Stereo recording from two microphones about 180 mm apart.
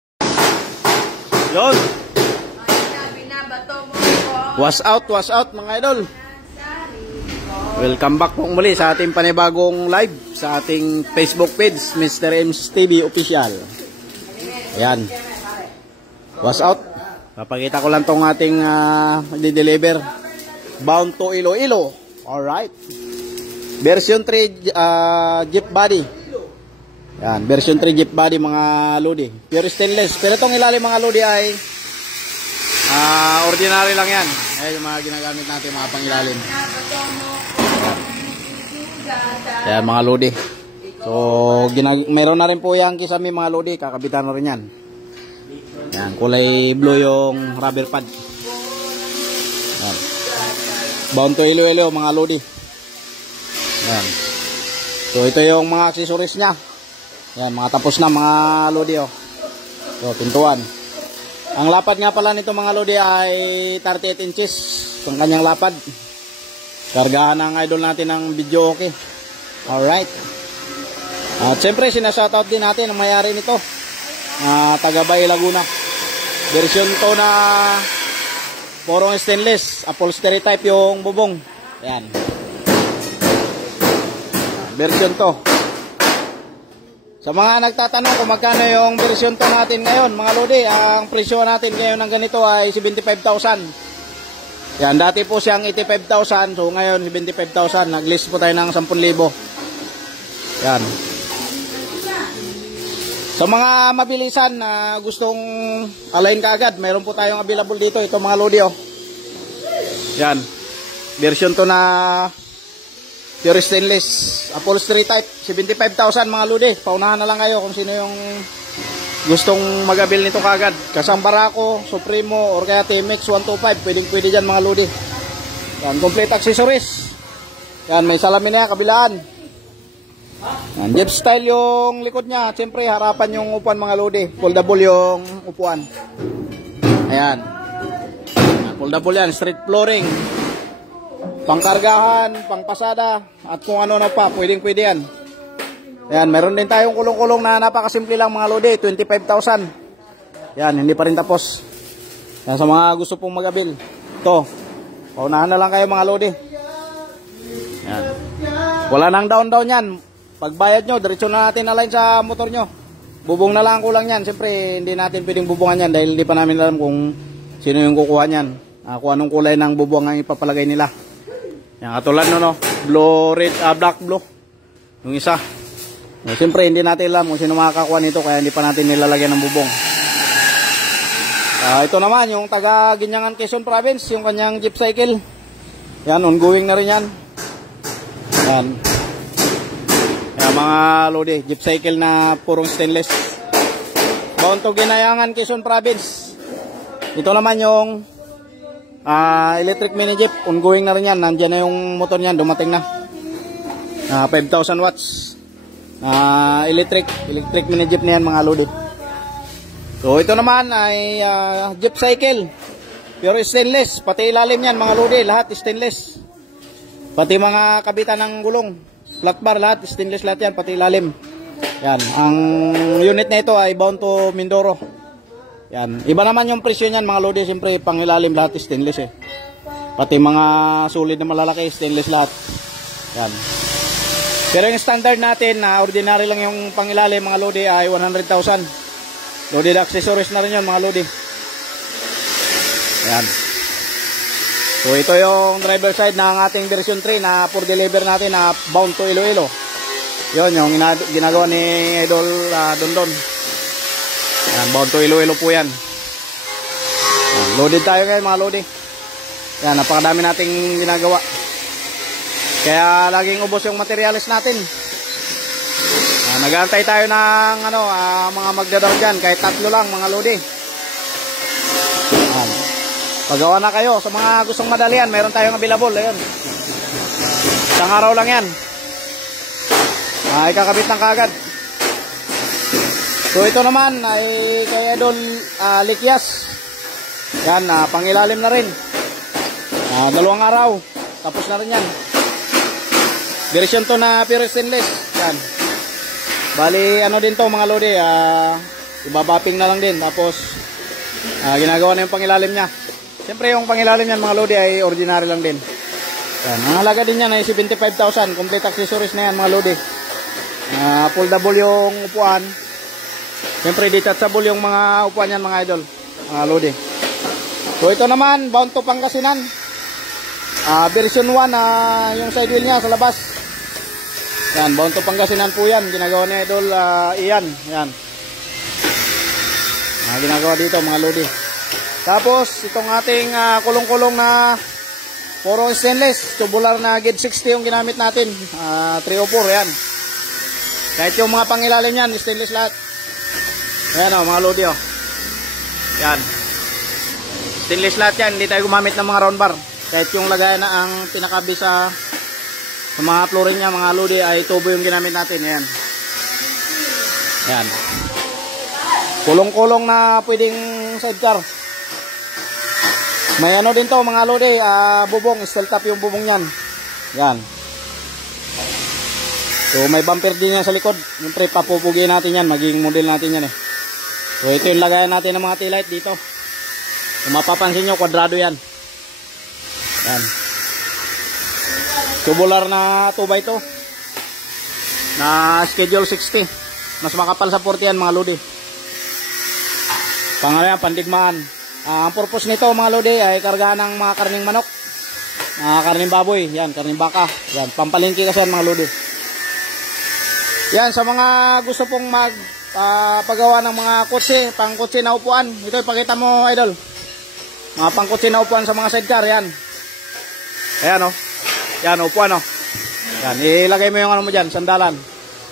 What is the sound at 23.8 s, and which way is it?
Speech, 20° right (ahead or behind).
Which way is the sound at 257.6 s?
15° right (ahead or behind).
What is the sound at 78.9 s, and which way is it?
Speech, 30° right (ahead or behind).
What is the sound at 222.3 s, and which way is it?
Mantra, 45° right (ahead or behind).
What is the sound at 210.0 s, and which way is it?
A man's voice, 15° right (ahead or behind).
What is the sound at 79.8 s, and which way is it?
Music, 35° right (ahead or behind).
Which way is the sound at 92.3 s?
30° right (ahead or behind).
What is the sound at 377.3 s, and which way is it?
Speech, 25° right (ahead or behind).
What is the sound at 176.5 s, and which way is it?
Speech, 20° right (ahead or behind).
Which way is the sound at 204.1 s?
20° right (ahead or behind).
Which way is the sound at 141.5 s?
25° right (ahead or behind).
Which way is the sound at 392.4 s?
30° right (ahead or behind).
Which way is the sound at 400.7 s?
25° right (ahead or behind).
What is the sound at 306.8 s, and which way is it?
Speech, 25° right (ahead or behind).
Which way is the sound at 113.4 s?
20° right (ahead or behind).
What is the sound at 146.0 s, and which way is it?
A man's voice, 20° right (ahead or behind).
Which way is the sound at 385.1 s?
10° right (ahead or behind).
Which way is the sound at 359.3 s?
20° right (ahead or behind).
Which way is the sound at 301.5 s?
25° right (ahead or behind).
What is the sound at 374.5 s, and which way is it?
Speech, 35° right (ahead or behind).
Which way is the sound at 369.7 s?
25° right (ahead or behind).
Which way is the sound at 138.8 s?
30° right (ahead or behind).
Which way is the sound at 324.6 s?
30° right (ahead or behind).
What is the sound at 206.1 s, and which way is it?
Speech, 25° right (ahead or behind).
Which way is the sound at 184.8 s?
30° right (ahead or behind).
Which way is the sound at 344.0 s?
35° right (ahead or behind).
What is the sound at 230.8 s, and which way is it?
Speech, 35° right (ahead or behind).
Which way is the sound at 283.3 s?
20° right (ahead or behind).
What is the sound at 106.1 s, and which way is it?
A man's voice, 25° right (ahead or behind).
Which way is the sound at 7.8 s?
10° right (ahead or behind).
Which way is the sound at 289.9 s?
40° right (ahead or behind).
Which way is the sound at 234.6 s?
35° right (ahead or behind).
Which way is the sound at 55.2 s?
25° right (ahead or behind).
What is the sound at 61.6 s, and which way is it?
Speech, 30° right (ahead or behind).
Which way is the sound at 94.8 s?
20° right (ahead or behind).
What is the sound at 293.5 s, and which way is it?
Speech, 30° right (ahead or behind).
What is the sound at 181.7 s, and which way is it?
Speech, 25° right (ahead or behind).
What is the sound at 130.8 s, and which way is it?
Speech, 35° right (ahead or behind).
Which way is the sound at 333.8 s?
20° right (ahead or behind).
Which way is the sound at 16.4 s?
20° right (ahead or behind).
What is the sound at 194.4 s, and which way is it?
Speech, 30° right (ahead or behind).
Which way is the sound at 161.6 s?
25° right (ahead or behind).